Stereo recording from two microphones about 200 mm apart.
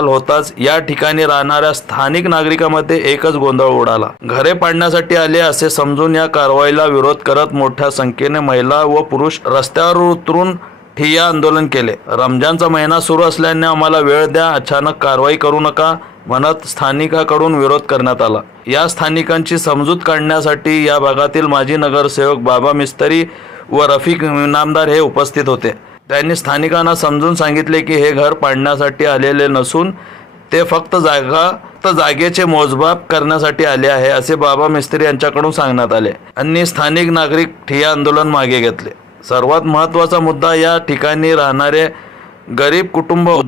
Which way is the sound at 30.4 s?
Centre (ahead or behind).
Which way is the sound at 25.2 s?
Centre (ahead or behind).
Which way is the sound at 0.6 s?
Centre (ahead or behind).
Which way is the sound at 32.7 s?
25° left (ahead or behind).